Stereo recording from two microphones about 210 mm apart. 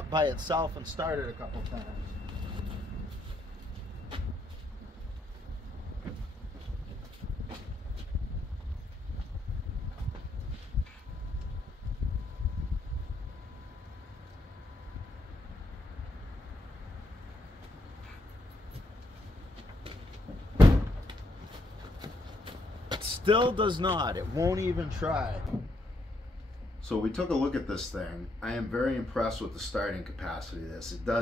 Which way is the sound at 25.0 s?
5° right (ahead or behind).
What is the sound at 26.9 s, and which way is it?
Speech, 5° left (ahead or behind).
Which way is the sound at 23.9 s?
20° right (ahead or behind).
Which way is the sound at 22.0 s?
20° right (ahead or behind).